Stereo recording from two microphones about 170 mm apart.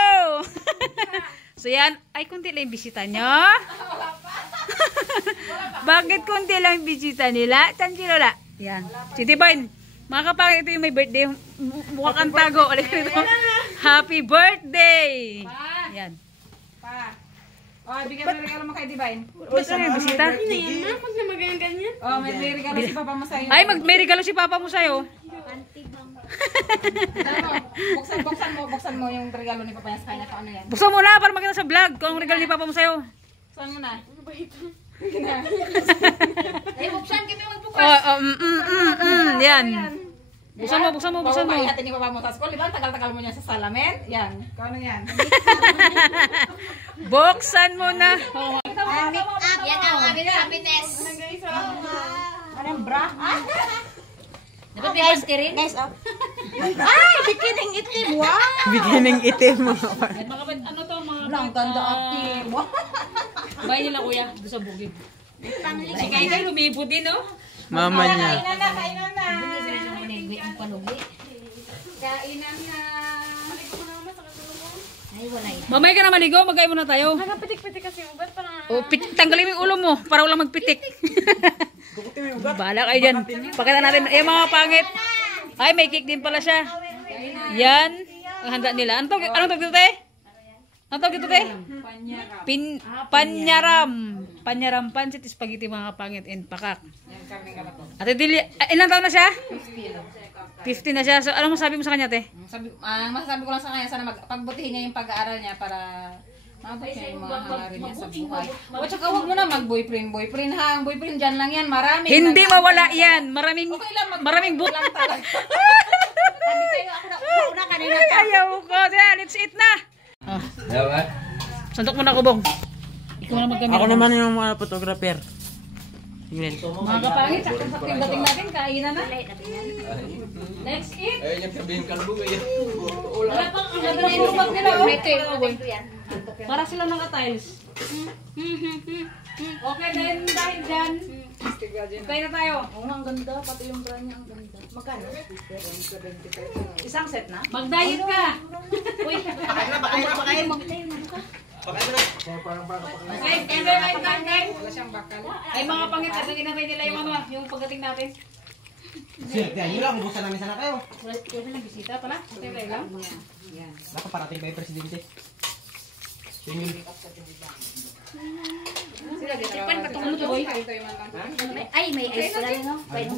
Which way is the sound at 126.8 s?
75° right (ahead or behind).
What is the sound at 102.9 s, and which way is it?
A woman's voice, centre (ahead or behind).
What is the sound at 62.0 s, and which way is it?
Speech, 40° right (ahead or behind).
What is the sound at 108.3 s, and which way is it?
A woman's voice, centre (ahead or behind).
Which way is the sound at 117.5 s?
50° right (ahead or behind).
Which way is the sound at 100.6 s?
10° right (ahead or behind).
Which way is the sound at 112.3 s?
15° right (ahead or behind).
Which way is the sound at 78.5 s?
Centre (ahead or behind).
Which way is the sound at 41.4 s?
30° left (ahead or behind).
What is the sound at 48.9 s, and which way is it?
A child's voice, 55° left (ahead or behind).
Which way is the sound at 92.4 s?
Centre (ahead or behind).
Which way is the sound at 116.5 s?
10° right (ahead or behind).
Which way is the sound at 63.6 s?
35° right (ahead or behind).